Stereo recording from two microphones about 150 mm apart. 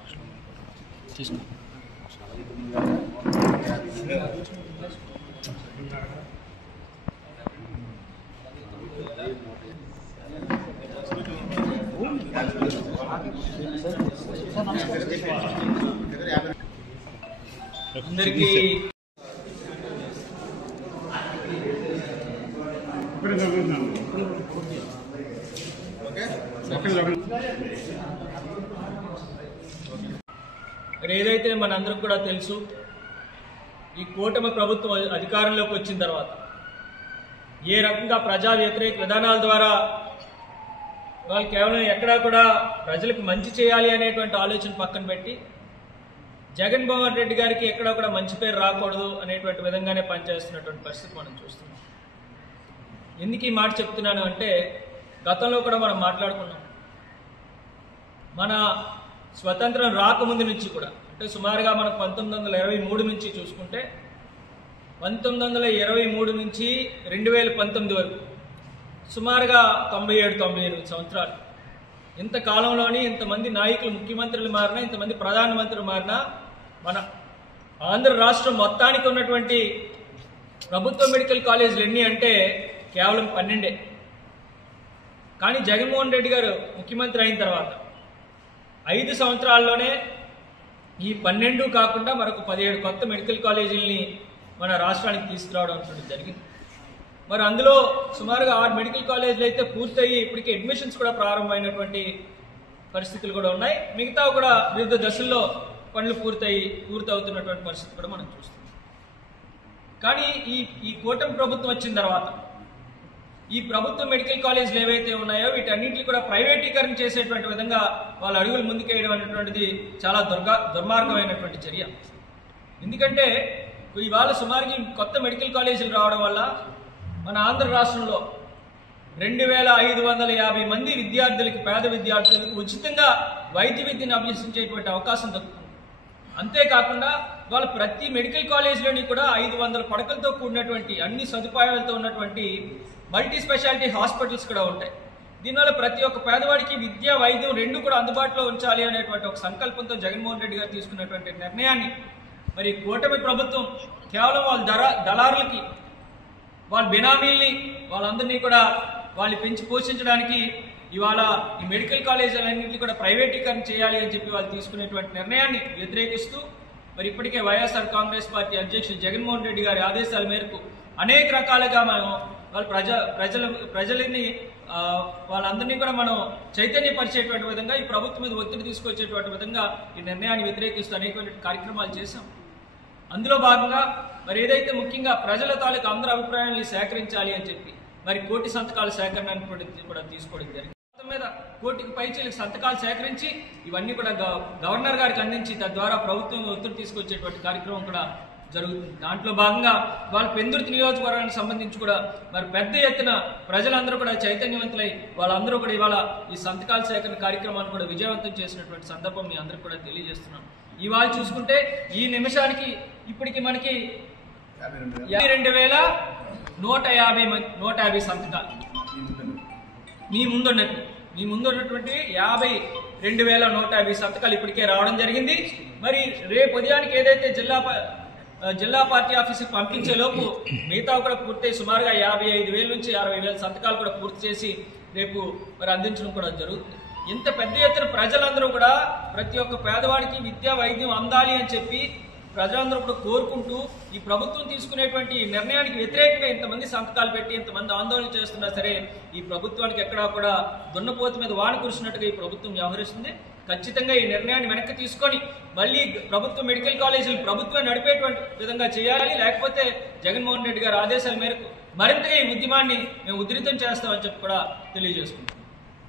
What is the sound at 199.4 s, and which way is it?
A man's voice, 25° right (ahead or behind).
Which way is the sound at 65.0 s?
20° right (ahead or behind).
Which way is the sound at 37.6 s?
20° right (ahead or behind).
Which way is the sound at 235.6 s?
25° right (ahead or behind).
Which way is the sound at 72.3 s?
20° right (ahead or behind).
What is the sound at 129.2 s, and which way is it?
A man's voice, 20° right (ahead or behind).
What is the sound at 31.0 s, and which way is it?
A man's voice, 20° right (ahead or behind).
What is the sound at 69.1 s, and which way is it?
A man's voice, 20° right (ahead or behind).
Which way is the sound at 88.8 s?
25° right (ahead or behind).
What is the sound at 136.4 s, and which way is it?
A man's voice, 20° right (ahead or behind).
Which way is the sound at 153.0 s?
25° right (ahead or behind).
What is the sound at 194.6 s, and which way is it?
A man's voice, 25° right (ahead or behind).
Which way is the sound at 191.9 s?
25° right (ahead or behind).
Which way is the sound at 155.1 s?
25° right (ahead or behind).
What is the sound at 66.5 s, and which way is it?
A man's voice, 25° right (ahead or behind).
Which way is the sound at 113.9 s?
25° right (ahead or behind).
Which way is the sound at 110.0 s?
25° right (ahead or behind).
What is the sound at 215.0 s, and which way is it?
A man's voice, 20° right (ahead or behind).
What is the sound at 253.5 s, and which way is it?
A man's voice, 25° right (ahead or behind).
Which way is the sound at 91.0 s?
20° right (ahead or behind).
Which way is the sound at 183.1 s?
20° right (ahead or behind).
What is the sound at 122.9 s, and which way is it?
A man's voice, 25° right (ahead or behind).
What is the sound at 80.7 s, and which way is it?
A man's voice, 25° right (ahead or behind).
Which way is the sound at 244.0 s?
20° right (ahead or behind).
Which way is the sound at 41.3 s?
20° right (ahead or behind).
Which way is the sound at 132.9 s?
25° right (ahead or behind).